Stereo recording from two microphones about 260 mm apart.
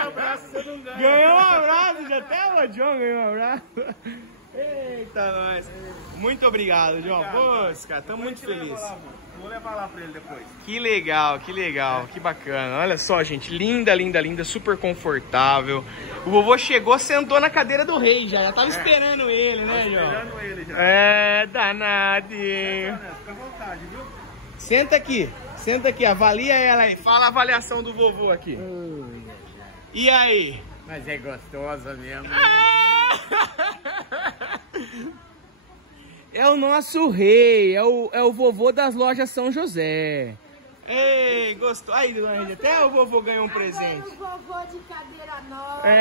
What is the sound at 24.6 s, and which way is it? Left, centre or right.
A woman's voice, left.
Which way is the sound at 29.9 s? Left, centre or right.
Right.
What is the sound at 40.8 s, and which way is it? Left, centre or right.
A man's voice, right.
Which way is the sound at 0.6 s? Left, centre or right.
Right.